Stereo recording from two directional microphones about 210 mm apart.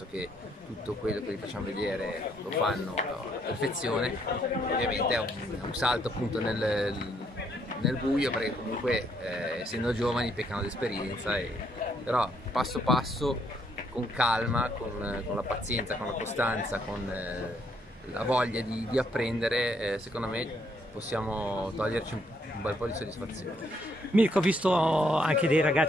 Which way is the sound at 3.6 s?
5° right (ahead or behind).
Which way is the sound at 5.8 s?
5° right (ahead or behind).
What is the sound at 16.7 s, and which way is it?
A man's voice, 5° right (ahead or behind).